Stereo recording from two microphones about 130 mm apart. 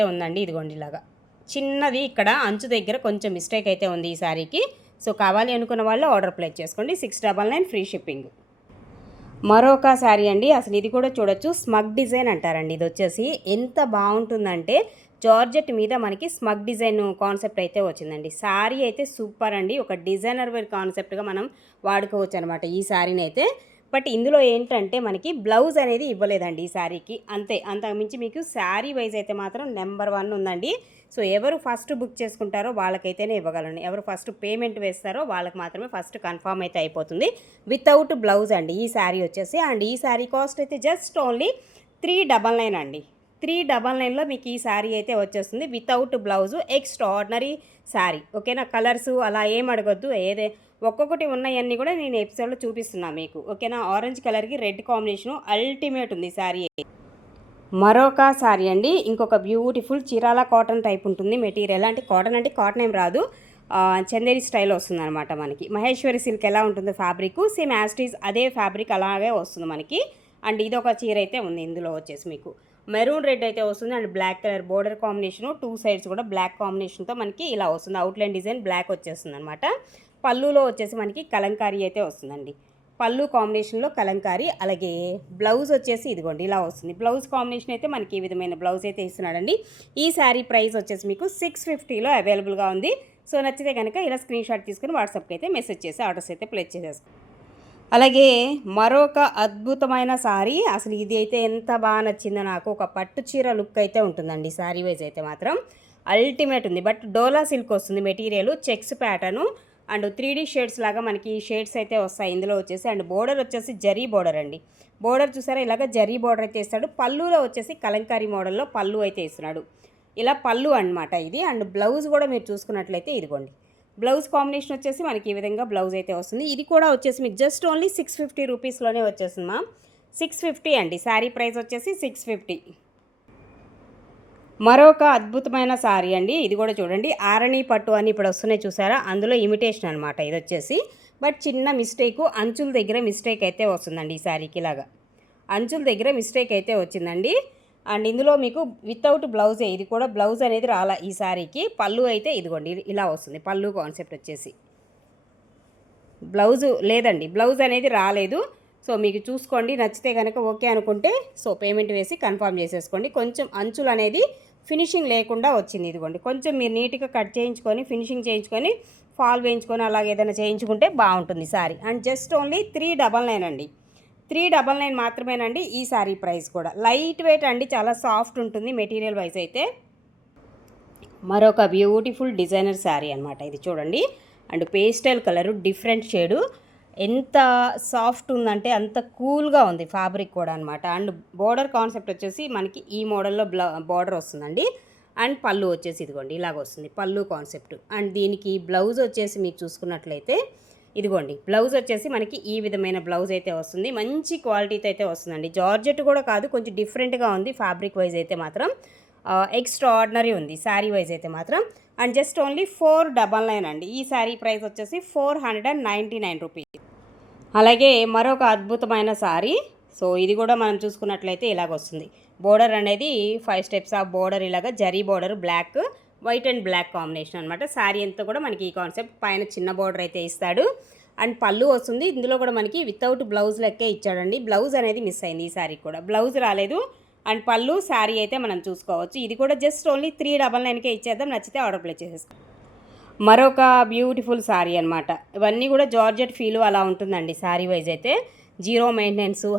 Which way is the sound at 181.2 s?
5° right (ahead or behind).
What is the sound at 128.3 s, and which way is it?
A woman's voice, 15° right (ahead or behind).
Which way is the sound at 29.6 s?
25° left (ahead or behind).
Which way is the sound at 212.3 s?
10° right (ahead or behind).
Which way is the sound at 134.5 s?
5° right (ahead or behind).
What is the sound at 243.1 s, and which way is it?
A woman's voice, 10° right (ahead or behind).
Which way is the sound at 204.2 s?
10° right (ahead or behind).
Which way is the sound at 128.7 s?
20° left (ahead or behind).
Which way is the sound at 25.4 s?
10° right (ahead or behind).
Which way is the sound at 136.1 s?
5° right (ahead or behind).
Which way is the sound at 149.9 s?
20° left (ahead or behind).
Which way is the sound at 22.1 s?
25° right (ahead or behind).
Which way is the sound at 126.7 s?
50° right (ahead or behind).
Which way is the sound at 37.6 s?
20° right (ahead or behind).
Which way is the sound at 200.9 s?
10° right (ahead or behind).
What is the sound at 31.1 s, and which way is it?
A woman's voice, 15° right (ahead or behind).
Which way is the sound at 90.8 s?
25° right (ahead or behind).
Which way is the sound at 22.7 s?
35° right (ahead or behind).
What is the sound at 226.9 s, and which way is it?
A woman's voice, 10° right (ahead or behind).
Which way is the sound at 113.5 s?
10° right (ahead or behind).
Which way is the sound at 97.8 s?
Centre (ahead or behind).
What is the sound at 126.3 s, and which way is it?
A woman's voice, 30° right (ahead or behind).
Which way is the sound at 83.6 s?
25° right (ahead or behind).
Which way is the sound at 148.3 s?
20° left (ahead or behind).